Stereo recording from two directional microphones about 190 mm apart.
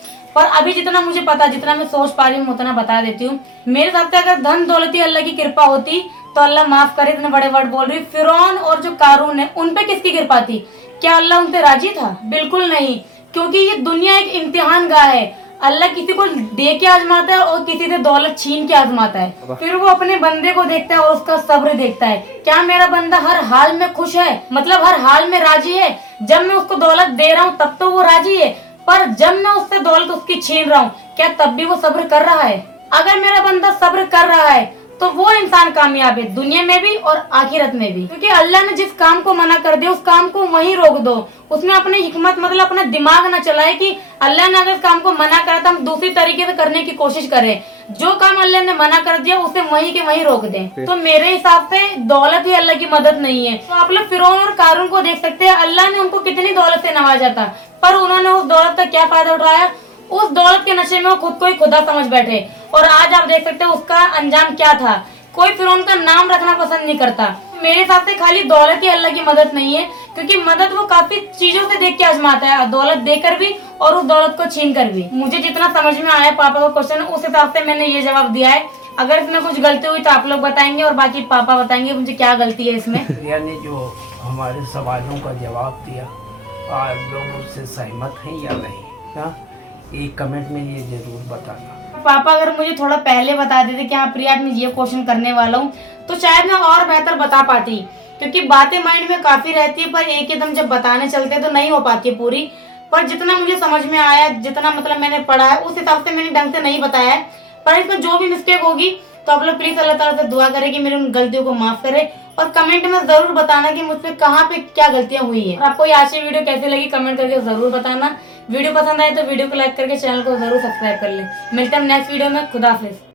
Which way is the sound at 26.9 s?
15° left (ahead or behind).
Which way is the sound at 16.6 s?
20° left (ahead or behind).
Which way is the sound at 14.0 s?
20° left (ahead or behind).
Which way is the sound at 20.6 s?
15° left (ahead or behind).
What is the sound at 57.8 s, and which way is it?
A woman's voice, 20° left (ahead or behind).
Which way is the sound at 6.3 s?
20° left (ahead or behind).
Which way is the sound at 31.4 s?
15° left (ahead or behind).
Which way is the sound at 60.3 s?
20° left (ahead or behind).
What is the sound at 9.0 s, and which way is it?
A woman's voice, 20° left (ahead or behind).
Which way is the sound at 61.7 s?
20° left (ahead or behind).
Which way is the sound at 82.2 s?
20° left (ahead or behind).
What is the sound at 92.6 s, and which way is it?
A woman's voice, 15° left (ahead or behind).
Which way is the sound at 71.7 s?
20° left (ahead or behind).